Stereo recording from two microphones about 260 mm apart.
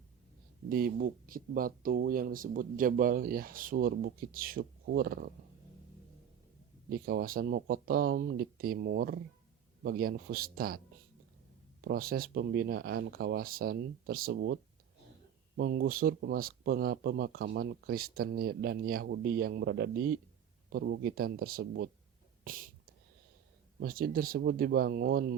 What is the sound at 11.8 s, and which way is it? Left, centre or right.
Speech, right.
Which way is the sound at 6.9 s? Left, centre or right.
Right.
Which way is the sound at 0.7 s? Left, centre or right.
Right.